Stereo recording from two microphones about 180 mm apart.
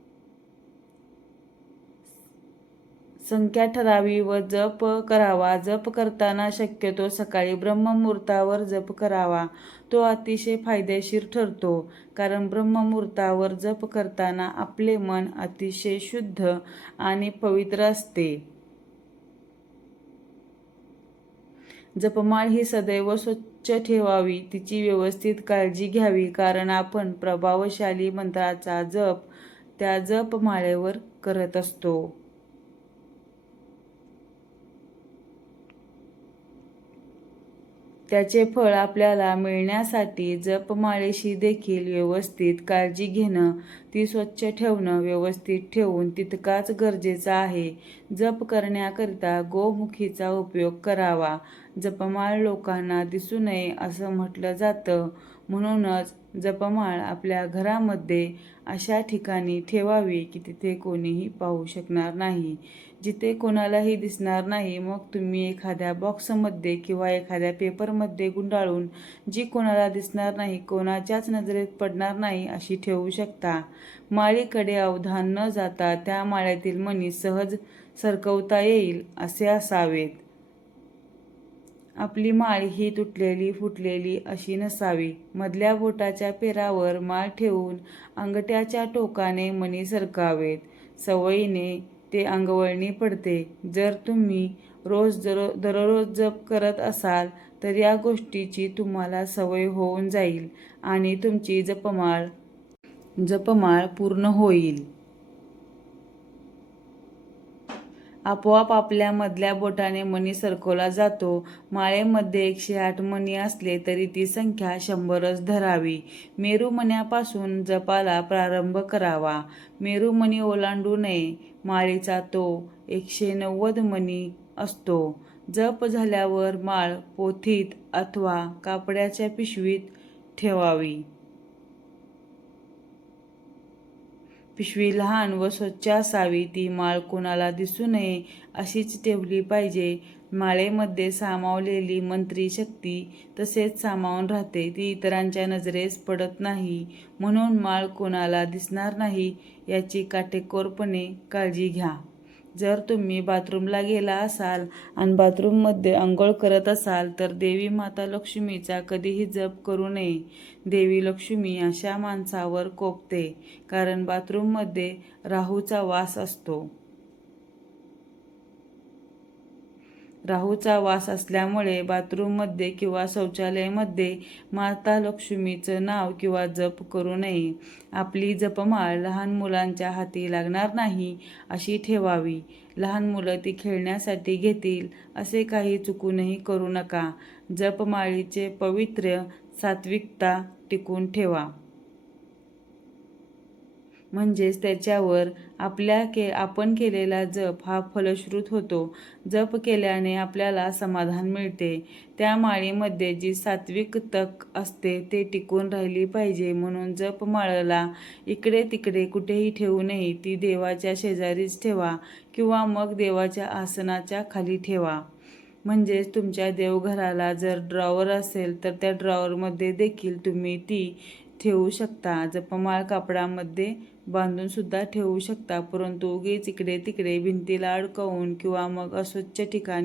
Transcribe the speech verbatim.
संख्या ठरावी व जप करावा. जप करताना शक्यतो सकाळी ब्रह्ममुहूर्तावर जप करावा. तो अतिशय फायदेशीर ठरतो, कारण ब्रह्ममुहूर्तावर जप करताना आपले मन अतिशय शुद्ध आणि पवित्र असते. जपमाळ ही सदैव स्वच्छ ठेवावी, तिची व्यवस्थित काळजी घ्यावी, कारण आपण प्रभावशाली मंत्राचा जप त्या जपमाळेवर करत असतो. त्याचे फळ आपल्याला मिळण्यासाठी जपमाळेशी देखील व्यवस्थित काळजी घेणं, ती स्वच्छ ठेवणं व्यवस्थित ठेवून तितकाच गरजेचं आहे. जप करण्याकरिता गोमुखीचा उपयोग करावा. जपमाळ लोकांना दिसू नये असं म्हटलं जातं, म्हणूनच जपमाळ आपल्या घरामध्ये अशा ठिकाणी ठेवावी की तिथे कोणीही पाहू शकणार नाही, जिथे कोणालाही दिसणार नाही. मग तुम्ही एखाद्या बॉक्समध्ये किंवा एखाद्या पेपरमध्ये गुंडाळून, जी कोणाला दिसणार नाही, कोणाच्याच नजरेत पडणार नाही अशी ठेवू शकता. माळीकडे अवधान न जाता त्या माळ्यातील मणी सहज सरकवता येईल असे असावेत. आपली माळ ही तुटलेली फुटलेली अशी नसावी. मधल्या बोटाच्या पेरावर माळ ठेवून अंगठ्याच्या टोकाने मणी सरकावेत. सवयीने ते अंगवळणी पडते. जर तुम्ही रोज दररोज जप करत असाल तर या गोष्टीची तुम्हाला सवय होऊन जाईल आणि तुमची जपमाळ जपमाळ पूर्ण होईल. आपोआप आपल्या मधल्या बोटाने मणी सरकवला जातो. माळेमध्ये एकशे आठ मणी असले तरी ती संख्या शंभरच धरावी. मेरू मण्यापासून जपाला प्रारंभ करावा. मेरू मणी ओलांडू नये. माळेचा तो एकशे नव्वद मणी असतो. जप झाल्यावर माळ पोथीत अथवा कापडाच्या पिशवीत ठेवावी. पिशवी लहान व स्वच्छ असावी. ती माळ कोणाला दिसू नये अशीच ठेवली पाहिजे. माळेमध्ये सामावलेली मंत्री शक्ती तसेच सामावून राहते. ती इतरांच्या नजरेस पडत नाही, म्हणून माळ कोणाला दिसणार नाही याची काटेकोरपणे काळजी घ्या. जर तुम्ही बाथरूमला गेला असाल आणि बाथरूममध्ये अंघोळ करत असाल तर देवी माता लक्ष्मीचा कधीही जप करू नये. देवी लक्ष्मी अशा माणसावर कोपते, कारण बाथरूममध्ये राहूचा वास असतो. राहूचा वास असल्यामुळे बाथरूममध्ये किंवा शौचालयामध्ये माता लक्ष्मीचं नाव किंवा जप करू नये. आपली जपमाळ लहान मुलांच्या हाती लागणार नाही अशी ठेवावी. लहान मुलं ती खेळण्यासाठी घेतील असे काही चुकूनही करू नका. जपमाळीचे पवित्र सात्विकता टिकून ठेवा. म्हणजेच त्याच्यावर आपल्या के आपण केलेला जप हा फलश्रुत होतो. जप केल्याने आपल्याला समाधान मिळते. त्या माळीमध्ये जी सात्विक तक असते ते टिकून राहिली पाहिजे. म्हणून जप माळेला इकडे तिकडे कुठेही ठेवू नये. ती देवाच्या शेजारीच ठेवा किंवा मग देवाच्या आसनाच्या खाली ठेवा. म्हणजेच तुमच्या देवघराला जर ड्रॉवर असेल तर त्या ड्रॉवरमध्ये देखील तुम्ही ती ठेवू शकता. जपमाळ कापडामध्ये बांधून सुद्धा ठेवू शकता, परंतु उगीच इकडे तिकडे भिंतीला अडकवून किंवा मग अस्वच्छ ठिकाणी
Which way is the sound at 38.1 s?
10° right (ahead or behind).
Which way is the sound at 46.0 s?
10° right (ahead or behind).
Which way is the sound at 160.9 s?
5° right (ahead or behind).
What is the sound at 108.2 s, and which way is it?
Speech, 5° right (ahead or behind).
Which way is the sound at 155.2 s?
20° right (ahead or behind).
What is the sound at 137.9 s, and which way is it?
A woman's voice, 10° right (ahead or behind).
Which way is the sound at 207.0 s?
Centre (ahead or behind).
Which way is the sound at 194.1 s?
10° right (ahead or behind).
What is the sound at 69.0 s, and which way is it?
Speech, 10° right (ahead or behind).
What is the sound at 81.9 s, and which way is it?
Speech, 10° right (ahead or behind).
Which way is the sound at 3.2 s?
5° right (ahead or behind).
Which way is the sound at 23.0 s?
5° right (ahead or behind).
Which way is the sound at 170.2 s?
5° right (ahead or behind).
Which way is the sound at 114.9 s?
5° right (ahead or behind).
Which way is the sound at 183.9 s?
5° right (ahead or behind).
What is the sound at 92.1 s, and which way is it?
Speech, 10° right (ahead or behind).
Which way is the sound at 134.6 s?
5° right (ahead or behind).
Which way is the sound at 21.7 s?
10° right (ahead or behind).